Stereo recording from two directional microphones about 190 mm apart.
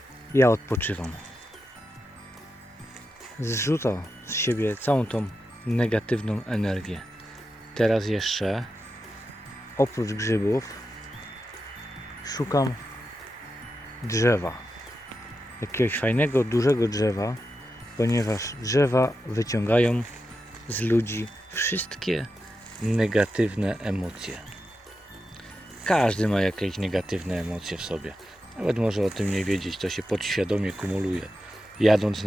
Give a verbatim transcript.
Ja odpoczywam. Zrzuca z siebie całą tą negatywną energię. Teraz jeszcze oprócz grzybów szukam drzewa. Jakiegoś fajnego, dużego drzewa, ponieważ drzewa wyciągają z ludzi wszystkie negatywne emocje. Każdy ma jakieś negatywne emocje w sobie. Nawet może o tym nie wiedzieć, to się podświadomie kumuluje. Jadąc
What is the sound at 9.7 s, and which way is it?
Speech, 15° left (ahead or behind).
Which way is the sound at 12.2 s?
20° left (ahead or behind).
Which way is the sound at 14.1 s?
15° left (ahead or behind).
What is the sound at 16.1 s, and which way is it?
Speech, 10° left (ahead or behind).